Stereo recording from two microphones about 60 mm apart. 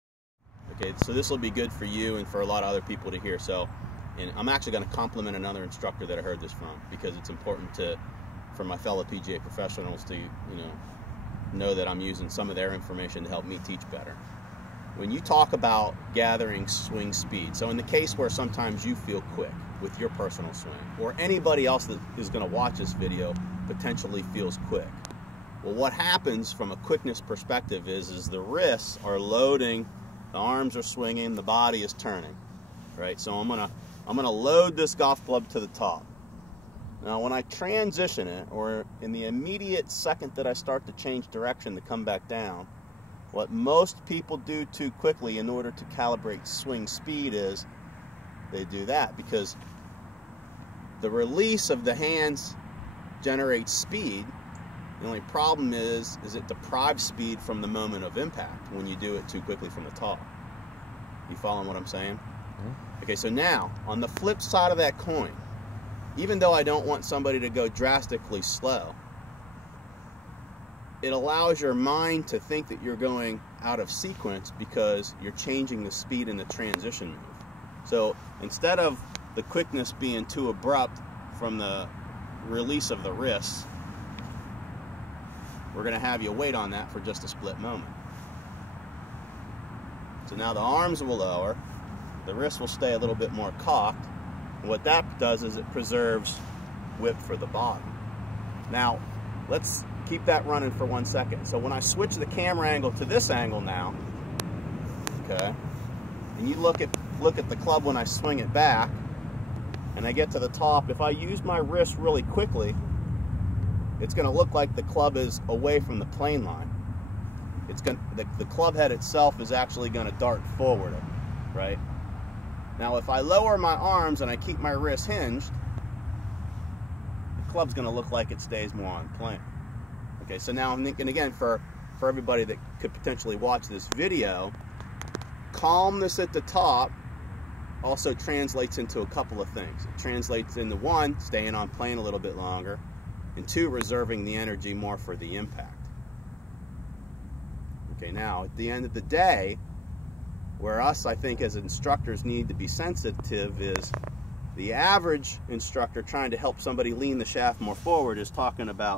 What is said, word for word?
Okay, so this will be good for you and for a lot of other people to hear. So, and I'm actually going to compliment another instructor that I heard this from, because it's important to, for my fellow P G A professionals to, you know, know that I'm using some of their information to help me teach better. When you talk about gathering swing speed, so in the case where sometimes you feel quick with your personal swing, or anybody else that is going to watch this video potentially feels quick. Well, what happens from a quickness perspective is, is the wrists are loading, the arms are swinging, the body is turning, right? So I'm gonna, I'm gonna load this golf club to the top. Now, when I transition it, or in the immediate second that I start to change direction to come back down, what most people do too quickly in order to calibrate swing speed is they do that, because the release of the hands generates speed. The only problem is, is it deprives speed from the moment of impact when you do it too quickly from the top. You following what I'm saying? Mm-hmm. Okay, so now, on the flip side of that coin, even though I don't want somebody to go drastically slow, it allows your mind to think that you're going out of sequence because you're changing the speed in the transition move. So instead of the quickness being too abrupt from the release of the wrists, we're going to have you wait on that for just a split moment. So now the arms will lower, the wrists will stay a little bit more cocked, and what that does is it preserves whip for the body. Now, let's keep that running for one second. So when I switch the camera angle to this angle now, okay, and you look at, look at the club when I swing it back, and I get to the top, if I use my wrist really quickly, it's going to look like the club is away from the plane line. It's going the, the club head itself is actually going to dart forward, right? Now, if I lower my arms and I keep my wrist hinged, the club's going to look like it stays more on plane. Okay, so now I'm thinking again for for everybody that could potentially watch this video, calmness at the top also translates into a couple of things. It translates into, one, staying on plane a little bit longer, and two, reserving the energy more for the impact. Okay, now at the end of the day, where us, I think, as instructors need to be sensitive is the average instructor trying to help somebody lean the shaft more forward is talking about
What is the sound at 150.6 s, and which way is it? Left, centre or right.
Speech, left.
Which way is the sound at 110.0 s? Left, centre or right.
Left.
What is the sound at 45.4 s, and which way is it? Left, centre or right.
Speech, left.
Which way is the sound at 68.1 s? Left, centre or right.
Left.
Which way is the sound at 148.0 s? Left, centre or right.
Left.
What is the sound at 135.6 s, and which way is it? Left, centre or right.
Speech, left.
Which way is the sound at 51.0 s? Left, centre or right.
Left.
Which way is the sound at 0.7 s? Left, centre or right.
Left.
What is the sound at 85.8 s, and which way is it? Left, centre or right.
Speech, left.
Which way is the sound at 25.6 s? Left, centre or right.
Left.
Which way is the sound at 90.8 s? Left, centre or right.
Left.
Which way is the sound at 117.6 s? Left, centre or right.
Left.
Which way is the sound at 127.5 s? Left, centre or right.
Left.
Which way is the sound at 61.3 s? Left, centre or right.
Left.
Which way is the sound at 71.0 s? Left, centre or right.
Left.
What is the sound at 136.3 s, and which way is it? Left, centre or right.
Speech, left.